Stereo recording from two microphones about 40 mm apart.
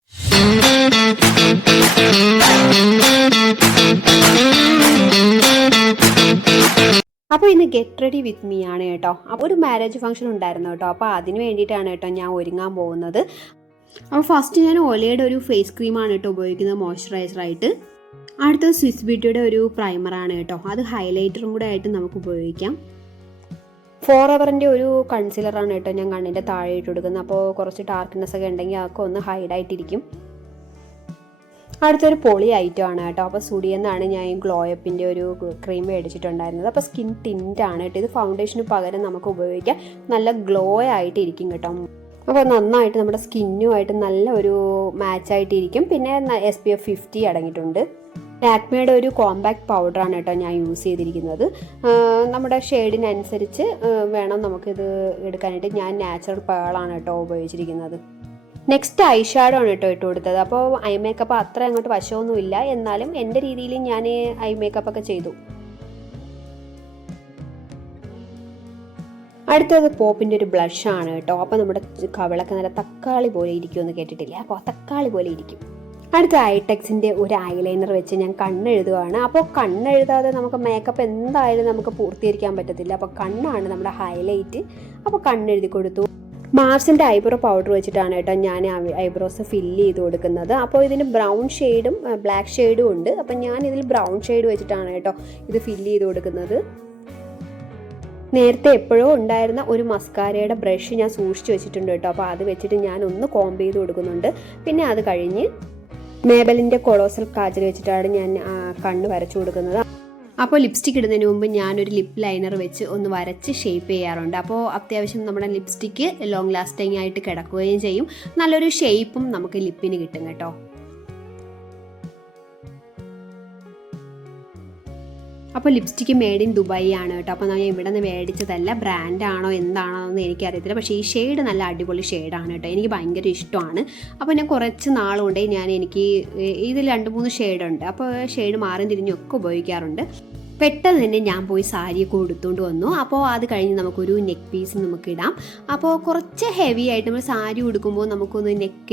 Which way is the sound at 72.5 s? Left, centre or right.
Centre.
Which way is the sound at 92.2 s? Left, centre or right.
Right.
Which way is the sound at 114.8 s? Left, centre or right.
Centre.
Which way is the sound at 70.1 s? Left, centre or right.
Centre.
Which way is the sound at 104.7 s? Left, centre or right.
Right.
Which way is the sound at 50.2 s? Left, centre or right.
Right.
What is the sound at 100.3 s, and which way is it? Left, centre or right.
A woman's voice, right.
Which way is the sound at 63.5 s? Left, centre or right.
Right.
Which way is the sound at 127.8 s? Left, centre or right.
Centre.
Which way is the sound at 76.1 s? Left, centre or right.
Right.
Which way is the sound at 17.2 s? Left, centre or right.
Right.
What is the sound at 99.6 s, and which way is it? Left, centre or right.
A woman's voice, centre.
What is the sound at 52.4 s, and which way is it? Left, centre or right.
A woman's voice, right.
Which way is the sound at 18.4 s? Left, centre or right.
Right.